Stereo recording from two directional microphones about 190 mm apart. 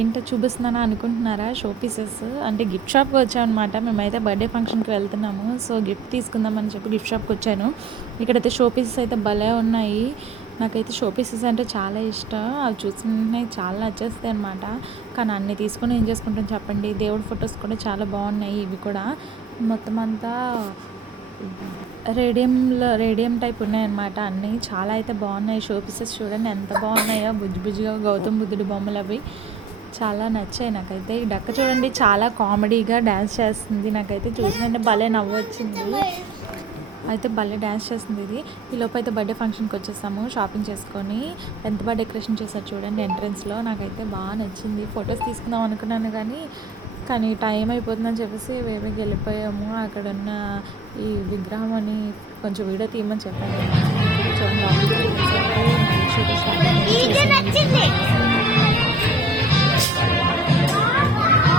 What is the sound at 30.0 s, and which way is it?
A woman's voice, 30° right (ahead or behind).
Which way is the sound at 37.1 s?
35° right (ahead or behind).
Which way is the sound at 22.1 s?
35° right (ahead or behind).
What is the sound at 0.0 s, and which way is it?
Speech, 35° right (ahead or behind).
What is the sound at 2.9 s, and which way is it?
Speech, 40° right (ahead or behind).